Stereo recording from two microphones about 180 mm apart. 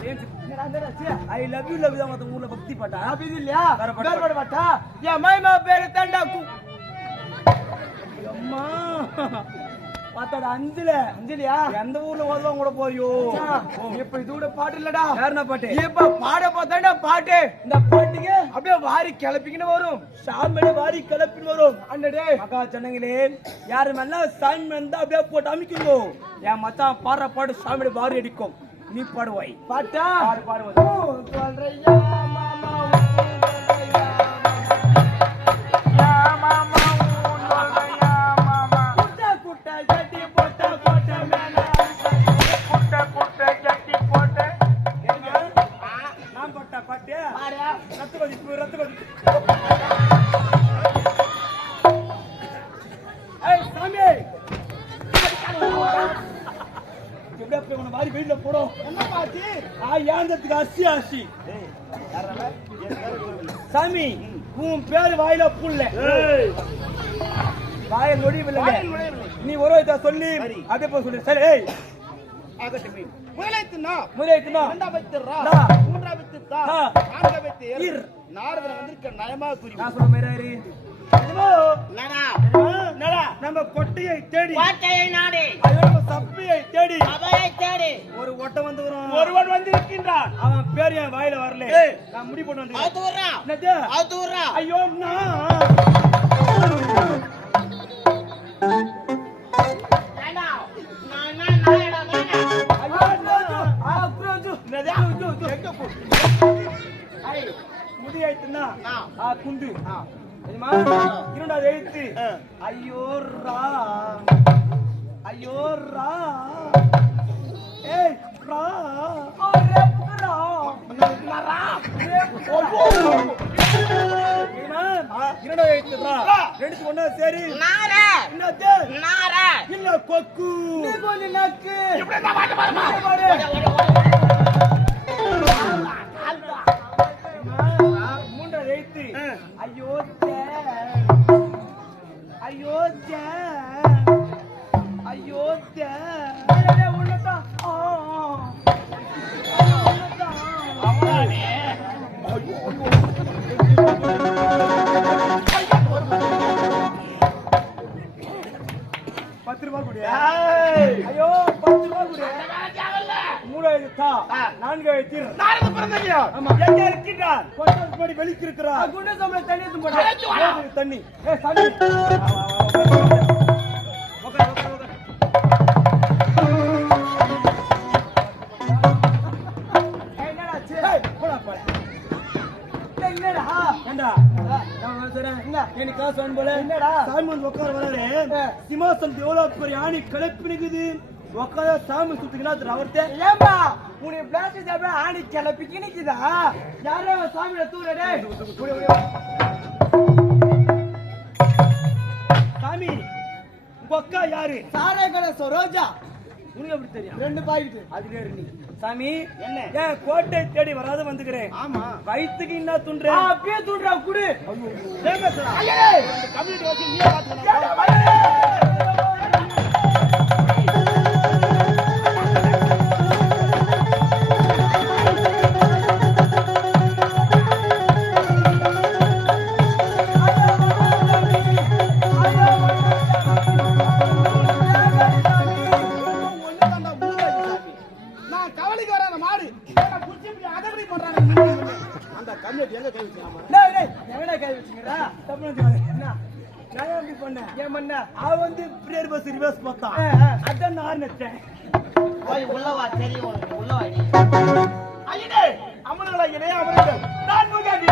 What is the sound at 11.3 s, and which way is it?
A man's voice, 10° left (ahead or behind).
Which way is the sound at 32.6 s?
15° left (ahead or behind).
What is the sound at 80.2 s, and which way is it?
A man's voice, 15° right (ahead or behind).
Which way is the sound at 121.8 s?
50° left (ahead or behind).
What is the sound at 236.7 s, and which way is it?
Music, 20° left (ahead or behind).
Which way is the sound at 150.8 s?
5° left (ahead or behind).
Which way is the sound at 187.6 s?
25° right (ahead or behind).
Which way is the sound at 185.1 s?
20° right (ahead or behind).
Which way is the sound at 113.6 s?
Centre (ahead or behind).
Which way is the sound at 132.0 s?
5° right (ahead or behind).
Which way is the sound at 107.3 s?
25° right (ahead or behind).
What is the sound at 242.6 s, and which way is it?
Chatter, 20° left (ahead or behind).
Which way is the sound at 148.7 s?
5° left (ahead or behind).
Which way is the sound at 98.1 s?
Centre (ahead or behind).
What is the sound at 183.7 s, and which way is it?
Music, 25° right (ahead or behind).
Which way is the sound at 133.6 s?
5° left (ahead or behind).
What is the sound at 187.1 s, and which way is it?
A man's voice, 25° right (ahead or behind).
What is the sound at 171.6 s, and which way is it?
Music, centre (ahead or behind).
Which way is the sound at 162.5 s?
5° left (ahead or behind).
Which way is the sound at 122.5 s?
Centre (ahead or behind).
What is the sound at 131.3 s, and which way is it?
A man's voice, 20° left (ahead or behind).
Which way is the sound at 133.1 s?
10° left (ahead or behind).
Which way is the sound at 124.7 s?
10° right (ahead or behind).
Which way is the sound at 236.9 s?
Centre (ahead or behind).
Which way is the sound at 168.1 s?
20° right (ahead or behind).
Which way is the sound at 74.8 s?
Centre (ahead or behind).